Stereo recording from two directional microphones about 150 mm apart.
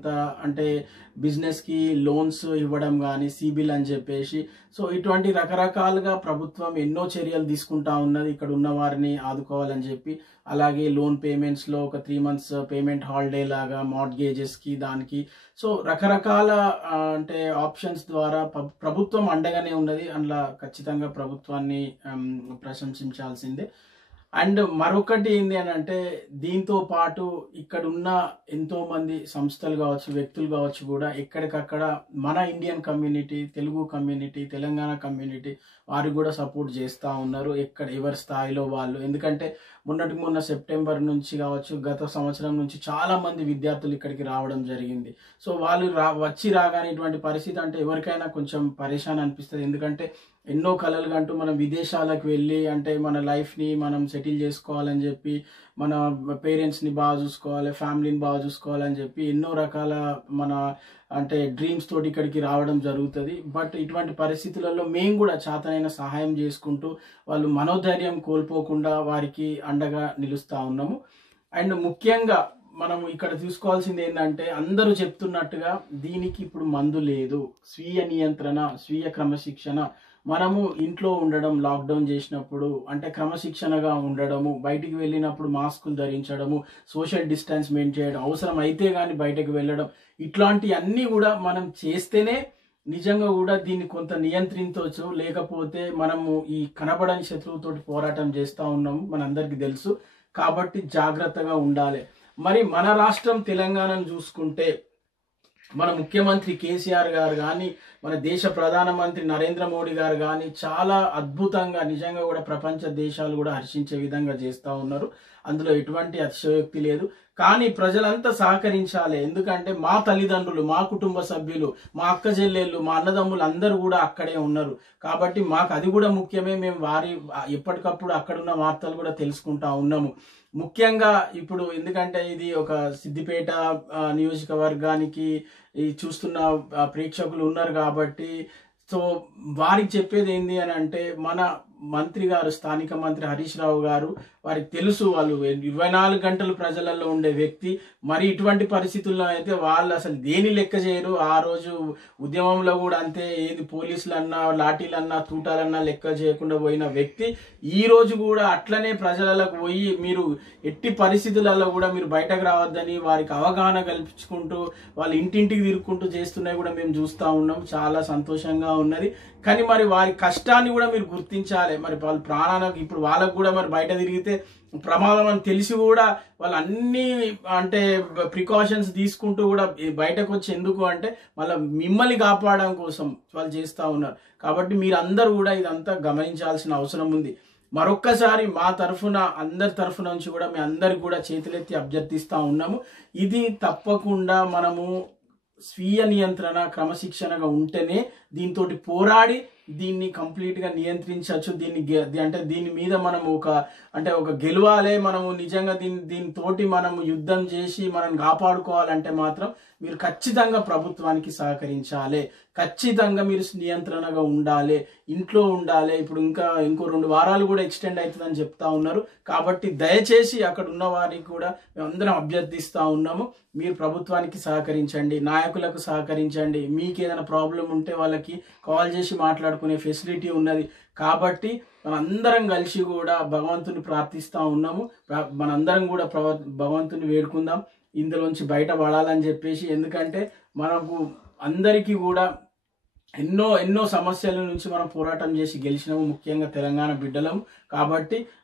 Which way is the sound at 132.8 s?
Centre (ahead or behind).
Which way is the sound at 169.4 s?
5° right (ahead or behind).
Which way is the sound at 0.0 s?
5° right (ahead or behind).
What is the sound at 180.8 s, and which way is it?
A man's voice, 5° right (ahead or behind).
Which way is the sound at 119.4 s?
Centre (ahead or behind).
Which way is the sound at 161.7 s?
5° right (ahead or behind).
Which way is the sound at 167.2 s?
Centre (ahead or behind).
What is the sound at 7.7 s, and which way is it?
Speech, 5° right (ahead or behind).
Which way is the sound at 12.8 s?
5° right (ahead or behind).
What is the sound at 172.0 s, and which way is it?
A man's voice, 5° right (ahead or behind).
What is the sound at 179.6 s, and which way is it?
A man's voice, centre (ahead or behind).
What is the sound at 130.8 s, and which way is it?
Speech, centre (ahead or behind).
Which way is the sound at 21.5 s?
5° right (ahead or behind).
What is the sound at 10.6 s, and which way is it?
Speech, centre (ahead or behind).